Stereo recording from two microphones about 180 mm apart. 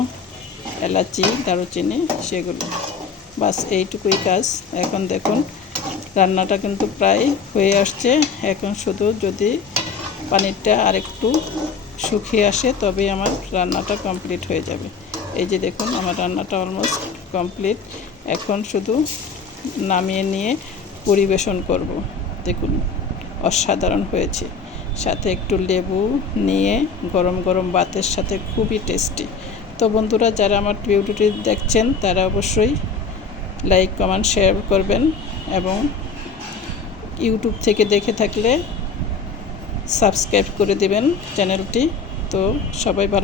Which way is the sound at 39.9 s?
40° left (ahead or behind).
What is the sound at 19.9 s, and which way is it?
Speech, 45° left (ahead or behind).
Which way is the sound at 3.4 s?
40° left (ahead or behind).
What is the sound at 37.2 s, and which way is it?
A woman's voice, 40° left (ahead or behind).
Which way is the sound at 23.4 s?
40° left (ahead or behind).